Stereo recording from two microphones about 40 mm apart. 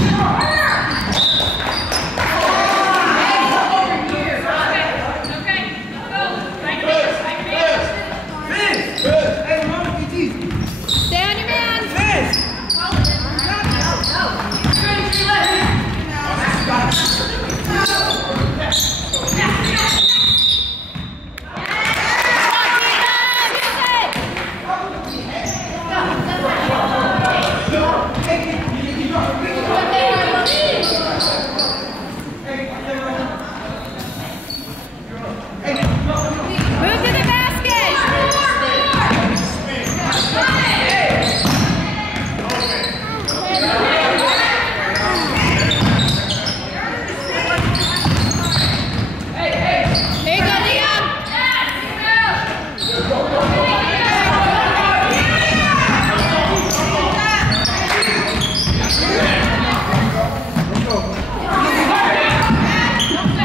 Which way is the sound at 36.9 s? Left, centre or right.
Left.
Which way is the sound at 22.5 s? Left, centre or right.
Right.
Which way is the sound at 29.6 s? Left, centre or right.
Centre.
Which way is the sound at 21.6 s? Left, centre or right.
Centre.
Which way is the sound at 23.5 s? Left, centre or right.
Left.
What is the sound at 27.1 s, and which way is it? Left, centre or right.
Basketball bounce, right.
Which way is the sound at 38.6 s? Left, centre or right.
Centre.